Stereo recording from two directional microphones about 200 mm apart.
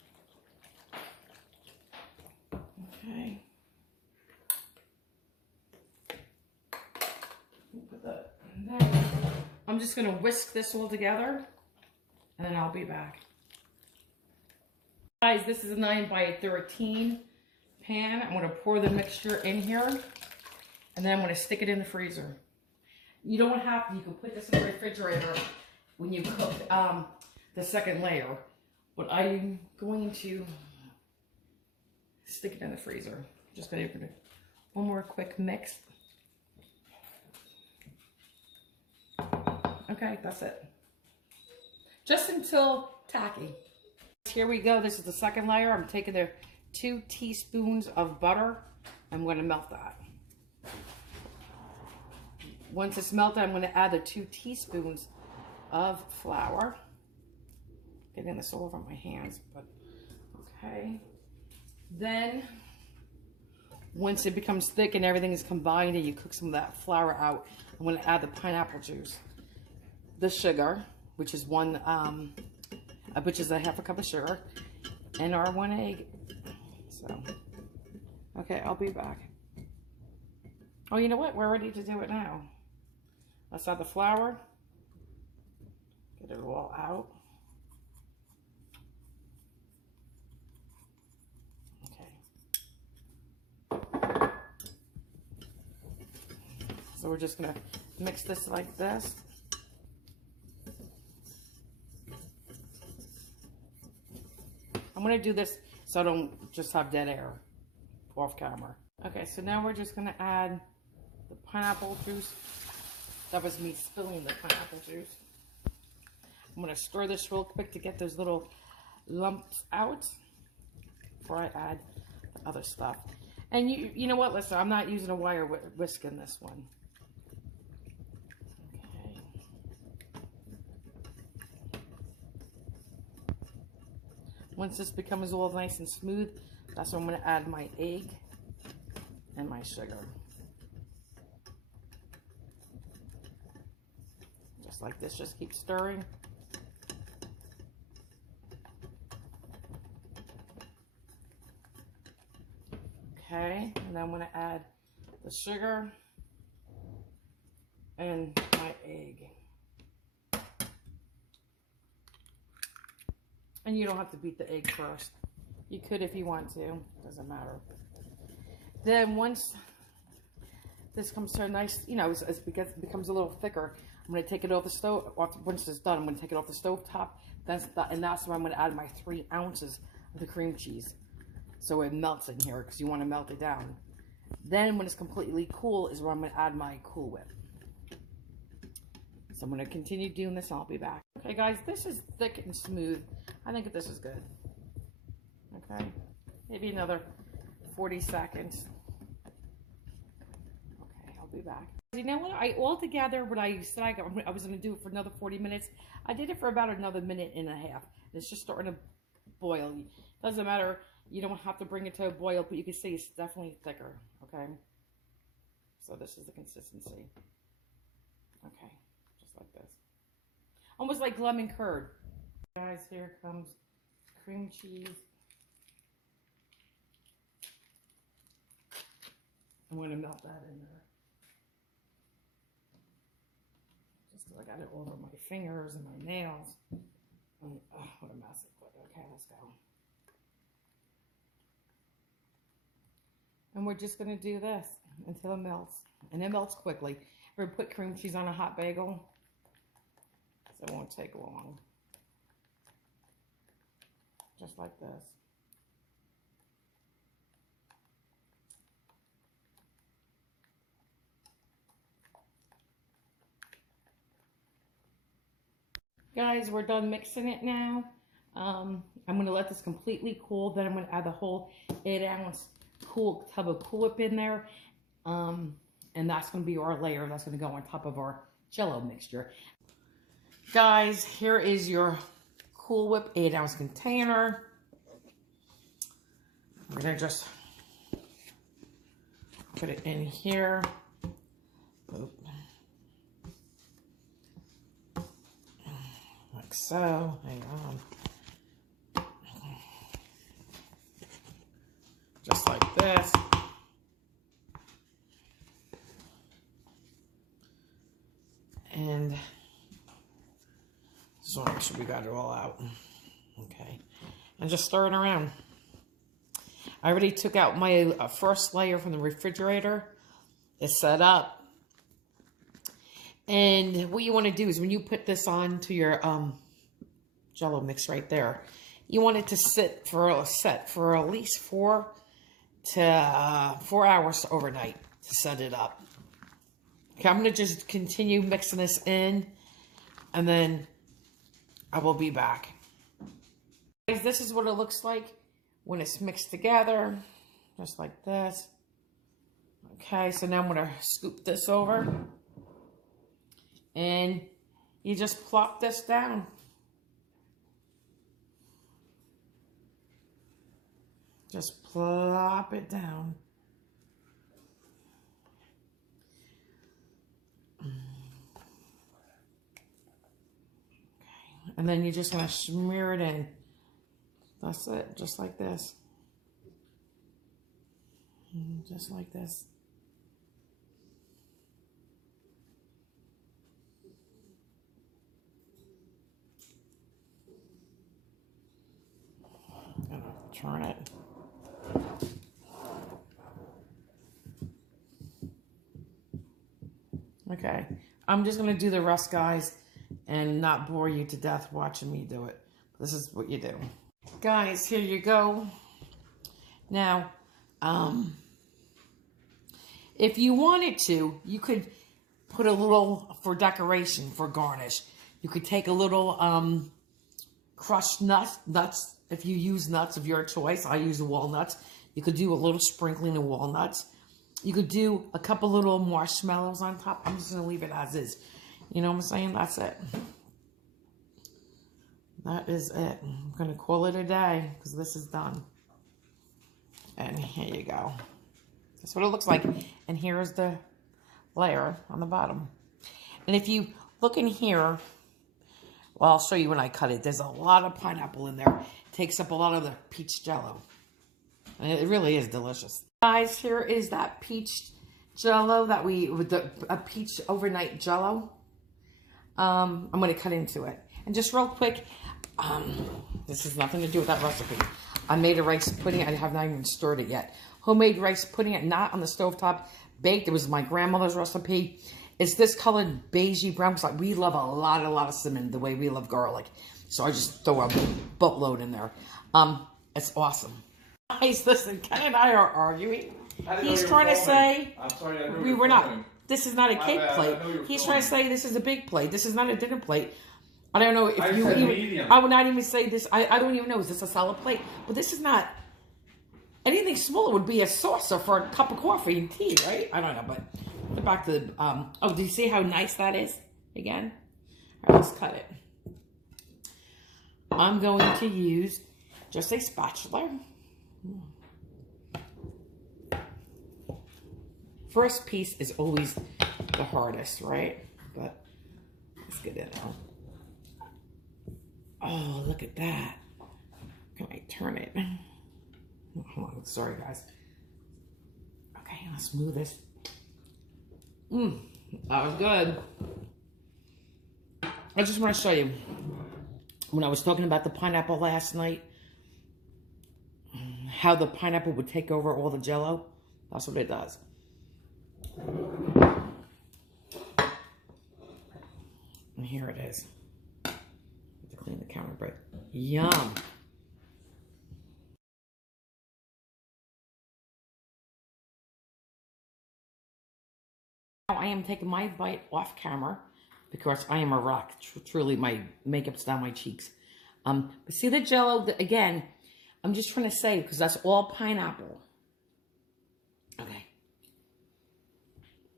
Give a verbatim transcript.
Okay. Put that in there. I'm just going to whisk this all together, and then I'll be back. Guys, this is a nine by thirteen pan. I'm going to pour the mixture in here, and then I'm going to stick it in the freezer. You don't have to. You can put this in the refrigerator when you cook um, the second layer, but I'm going to stick it in the freezer. Just going to do one more quick mix. Okay, that's it. Just until tacky. Here we go. This is the second layer. I'm taking the two teaspoons of butter. I'm going to melt that. Once it's melted, I'm going to add the two teaspoons of flour. Getting this all over my hands, but okay. Then, once it becomes thick and everything is combined and you cook some of that flour out, I'm going to add the pineapple juice, the sugar, which is one, um, which is a half a cup of sugar, and our one egg. So, okay, I'll be back. Oh, you know what? We're ready to do it now. Let's add the flour. Get it all out. Okay. So we're just gonna mix this like this. I'm gonna do this so I don't just have dead air off camera. Okay, so now we're just gonna add the pineapple juice. That was me spilling the pineapple juice. I'm gonna stir this real quick to get those little lumps out before I add the other stuff. And you, you know what, listen, I'm not using a wire whisk in this one. Okay. Once this becomes all nice and smooth, that's when I'm gonna add my egg and my sugar. Just like this, just keep stirring. Okay, and then I'm gonna add the sugar and my egg. And you don't have to beat the egg first. You could if you want to. Doesn't matter. Then once this comes so nice, you know, as, as it becomes, becomes a little thicker, I'm going to take it off the stove. Once it's done, I'm going to take it off the stove top. That's the, and that's where I'm going to add my three ounces of the cream cheese. So it melts in here because you want to melt it down. Then when it's completely cool is where I'm going to add my Cool Whip. So I'm going to continue doing this and I'll be back. Okay guys, this is thick and smooth. I think this is good. Okay, maybe another forty seconds. Okay, I'll be back. You know what, I altogether, what I said I, I was going to do it for another forty minutes, I did it for about another minute and a half. It's just starting to boil. Doesn't matter, you don't have to bring it to a boil, but you can see it's definitely thicker, okay? So this is the consistency. Okay, just like this. Almost like lemon curd. Guys, here comes cream cheese. I'm going to melt that in there. Just because I got it all over my fingers and my nails. And, oh, what a mess it put. Okay, let's go. And we're just going to do this until it melts. And it melts quickly. We're going to put cream cheese on a hot bagel. So it won't take long. Just like this. Guys, we're done mixing it now. Um, I'm going to let this completely cool. Then I'm going to add the whole eight ounce cool tub of Cool Whip in there. Um, and that's going to be our layer. That's going to go on top of our Jell-O mixture. Guys, here is your Cool Whip eight ounce container. I'm going to just put it in here. Oop. Like so. Hang on. Just like this. And just want to make sure we got it all out. Okay. And just stir it around. I already took out my uh, first layer from the refrigerator. It's set up. And what you want to do is when you put this on to your um, Jell-O mix right there, you want it to sit for a set for at least four to uh, four hours overnight to set it up. Okay, I'm going to just continue mixing this in, and then I will be back. Guys, this is what it looks like when it's mixed together, just like this. Okay, so now I'm going to scoop this over, and you just plop this down. Just plop it down. And then you're just going to smear it in. That's it, just like this. Just like this. I'm going to turn it. Okay, I'm just going to do the rest, guys, and not bore you to death watching me do it. This is what you do. Guys, here you go. Now, um, if you wanted to, you could put a little, for decoration, for garnish, you could take a little um, crushed nuts, nuts, if you use nuts of your choice. I use walnuts. You could do a little sprinkling of walnuts. You could do a couple little marshmallows on top. I'm just going to leave it as is. You know what I'm saying? That's it. That is it. I'm going to call it a day because this is done. And here you go. That's what it looks like. And here is the layer on the bottom. And if you look in here, well, I'll show you when I cut it. There's a lot of pineapple in there. It takes up a lot of the peach Jell-O. And it really is delicious. Guys, here is that peach Jell-O that we, with the a peach overnight Jell-O. Um, I'm going to cut into it. And just real quick, um, this has nothing to do with that recipe. I made a rice pudding. I have not even stirred it yet. Homemade rice pudding, not on the stovetop, baked. It was my grandmother's recipe. It's this colored beigey brown. Because like, we love a lot, a lot of cinnamon the way we love garlic. So I just throw a boatload in there. Um, it's awesome. Guys, listen, Ken and I are arguing. He's trying to say I'm sorry, I we were not. This is not a cake plate. He's trying to say this is a big plate. This is not a dinner plate. I don't know if I you even. Medium. I would not even say this. I, I don't even know. Is this a salad plate? But this is not. Anything smaller would be a saucer for a cup of coffee and tea, right? I don't know. But get back to the. Um, oh, do you see how nice that is? Again. All right, let's cut it. I'm going to use just a spatula. First piece is always the hardest, right? But let's get it out. Oh, look at that. Can I turn it? Hold on, sorry guys. Okay, let's move this. Mmm, that was good. I just want to show you. When I was talking about the pineapple last night, how the pineapple would take over all the Jell-O. That's what it does. And here it is. I have to clean the counter break. Yum. Now I am taking my bite off camera because I am a rock. Tr truly, my makeup's down my cheeks. Um, but see the Jell-O, the, again, I'm just trying to say, because that's all pineapple. Okay.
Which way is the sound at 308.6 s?
40° right (ahead or behind).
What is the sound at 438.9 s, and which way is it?
A woman's voice, 40° right (ahead or behind).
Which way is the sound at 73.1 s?
45° right (ahead or behind).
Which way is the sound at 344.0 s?
45° right (ahead or behind).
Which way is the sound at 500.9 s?
30° right (ahead or behind).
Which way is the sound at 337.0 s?
45° right (ahead or behind).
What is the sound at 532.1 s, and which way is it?
A man's voice, 45° right (ahead or behind).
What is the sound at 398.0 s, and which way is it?
Speech, 40° right (ahead or behind).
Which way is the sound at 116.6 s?
40° right (ahead or behind).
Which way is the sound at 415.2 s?
50° right (ahead or behind).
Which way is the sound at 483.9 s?
35° right (ahead or behind).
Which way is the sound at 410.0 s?
45° right (ahead or behind).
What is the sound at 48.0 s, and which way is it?
Speech, 45° right (ahead or behind).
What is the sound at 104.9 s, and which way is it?
Speech, 40° right (ahead or behind).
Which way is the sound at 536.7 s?
35° right (ahead or behind).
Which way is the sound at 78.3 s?
30° right (ahead or behind).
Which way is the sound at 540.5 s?
30° right (ahead or behind).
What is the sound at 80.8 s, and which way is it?
A woman's voice, 40° right (ahead or behind).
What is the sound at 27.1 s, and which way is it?
Speech, 55° right (ahead or behind).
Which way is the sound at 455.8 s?
20° right (ahead or behind).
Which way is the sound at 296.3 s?
35° right (ahead or behind).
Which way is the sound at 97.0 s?
45° right (ahead or behind).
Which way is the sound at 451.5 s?
40° right (ahead or behind).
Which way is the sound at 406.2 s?
35° right (ahead or behind).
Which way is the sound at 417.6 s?
45° right (ahead or behind).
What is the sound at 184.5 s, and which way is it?
Speech, 35° right (ahead or behind).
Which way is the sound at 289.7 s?
45° right (ahead or behind).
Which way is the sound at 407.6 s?
45° right (ahead or behind).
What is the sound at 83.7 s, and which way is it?
Speech, 45° right (ahead or behind).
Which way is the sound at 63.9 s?
50° right (ahead or behind).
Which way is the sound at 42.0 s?
55° right (ahead or behind).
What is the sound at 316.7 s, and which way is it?
Speech, 45° right (ahead or behind).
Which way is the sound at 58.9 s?
50° right (ahead or behind).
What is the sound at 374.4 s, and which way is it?
Speech, 50° right (ahead or behind).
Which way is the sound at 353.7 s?
50° right (ahead or behind).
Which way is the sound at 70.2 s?
35° right (ahead or behind).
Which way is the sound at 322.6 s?
45° right (ahead or behind).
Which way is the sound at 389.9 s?
45° right (ahead or behind).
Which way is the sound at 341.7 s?
45° right (ahead or behind).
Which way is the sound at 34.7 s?
55° right (ahead or behind).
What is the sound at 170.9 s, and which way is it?
Speech, 40° right (ahead or behind).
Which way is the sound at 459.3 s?
15° right (ahead or behind).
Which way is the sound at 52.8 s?
50° right (ahead or behind).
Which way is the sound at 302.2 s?
40° right (ahead or behind).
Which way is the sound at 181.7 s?
35° right (ahead or behind).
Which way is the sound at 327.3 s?
40° right (ahead or behind).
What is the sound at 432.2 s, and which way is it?
A woman's voice, 45° right (ahead or behind).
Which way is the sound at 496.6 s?
25° right (ahead or behind).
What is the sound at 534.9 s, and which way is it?
Speech, 35° right (ahead or behind).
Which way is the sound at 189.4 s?
35° right (ahead or behind).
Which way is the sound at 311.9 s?
40° right (ahead or behind).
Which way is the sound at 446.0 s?
50° right (ahead or behind).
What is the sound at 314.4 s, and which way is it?
Speech, 45° right (ahead or behind).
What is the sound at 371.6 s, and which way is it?
Speech, 40° right (ahead or behind).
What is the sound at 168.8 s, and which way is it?
Speech, 45° right (ahead or behind).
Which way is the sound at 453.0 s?
10° right (ahead or behind).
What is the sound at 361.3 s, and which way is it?
Speech, 45° right (ahead or behind).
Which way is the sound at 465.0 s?
20° right (ahead or behind).